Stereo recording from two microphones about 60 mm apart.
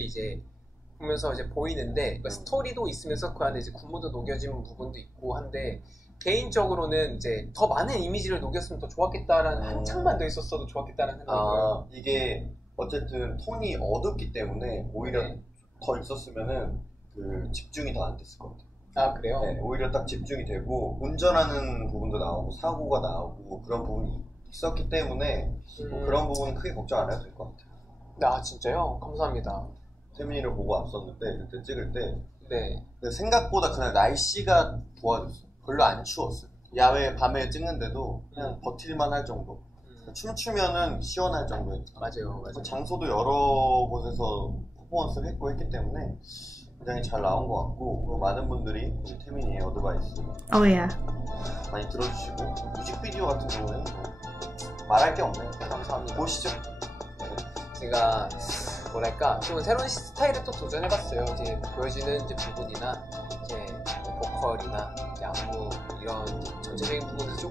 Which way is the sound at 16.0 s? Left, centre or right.
Left.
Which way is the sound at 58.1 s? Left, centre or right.
Left.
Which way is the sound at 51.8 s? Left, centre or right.
Left.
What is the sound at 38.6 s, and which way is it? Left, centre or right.
Speech, centre.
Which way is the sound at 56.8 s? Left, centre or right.
Left.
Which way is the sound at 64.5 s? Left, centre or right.
Left.